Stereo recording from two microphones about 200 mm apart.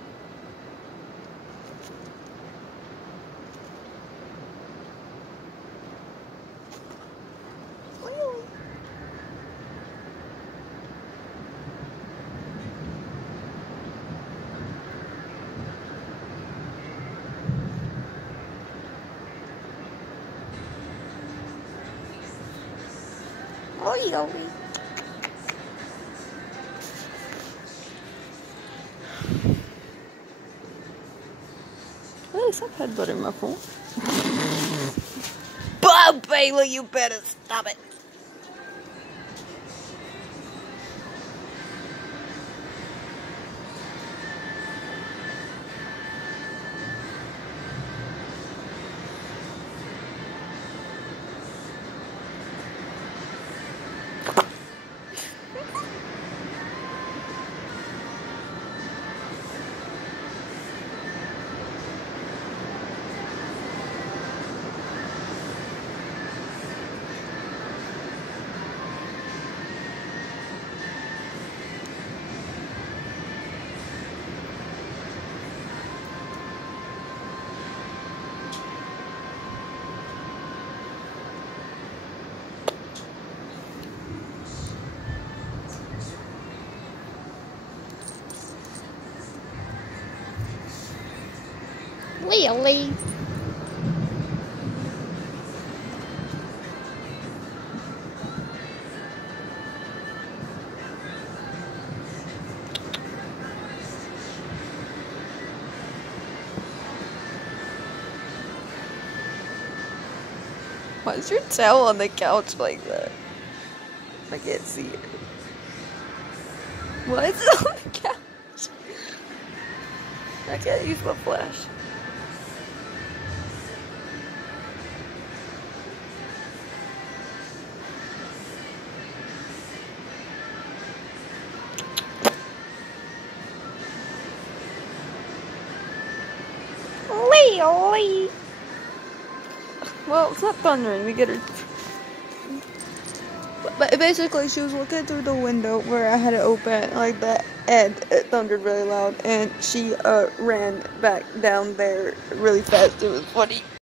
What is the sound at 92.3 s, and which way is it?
Speech, 20° left (ahead or behind).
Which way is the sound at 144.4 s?
10° left (ahead or behind).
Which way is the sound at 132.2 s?
5° right (ahead or behind).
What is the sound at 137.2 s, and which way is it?
A child's voice, 5° right (ahead or behind).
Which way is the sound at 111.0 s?
Centre (ahead or behind).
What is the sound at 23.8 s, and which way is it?
A man's voice, 10° left (ahead or behind).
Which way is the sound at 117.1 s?
5° left (ahead or behind).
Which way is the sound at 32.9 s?
5° left (ahead or behind).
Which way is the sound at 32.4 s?
10° right (ahead or behind).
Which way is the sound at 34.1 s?
5° left (ahead or behind).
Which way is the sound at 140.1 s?
5° right (ahead or behind).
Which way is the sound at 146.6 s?
5° left (ahead or behind).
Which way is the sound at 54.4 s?
10° right (ahead or behind).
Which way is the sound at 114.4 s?
10° right (ahead or behind).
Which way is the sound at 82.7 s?
5° right (ahead or behind).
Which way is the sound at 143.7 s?
Centre (ahead or behind).